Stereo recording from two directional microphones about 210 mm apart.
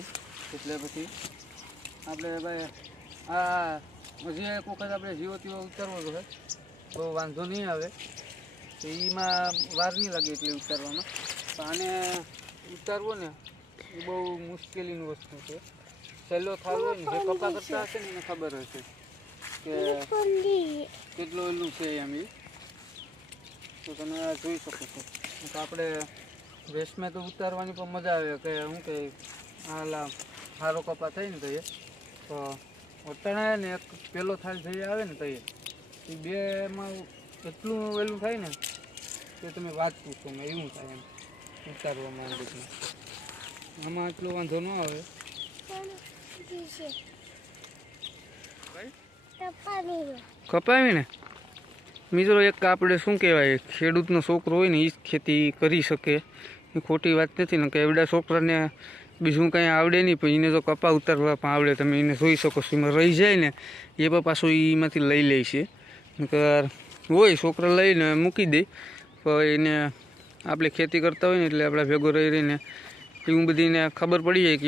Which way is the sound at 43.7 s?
50° right (ahead or behind).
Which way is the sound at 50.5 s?
5° right (ahead or behind).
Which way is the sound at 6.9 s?
15° right (ahead or behind).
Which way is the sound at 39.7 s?
25° right (ahead or behind).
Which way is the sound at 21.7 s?
25° right (ahead or behind).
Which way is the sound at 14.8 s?
15° right (ahead or behind).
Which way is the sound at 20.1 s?
35° left (ahead or behind).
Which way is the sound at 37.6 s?
10° left (ahead or behind).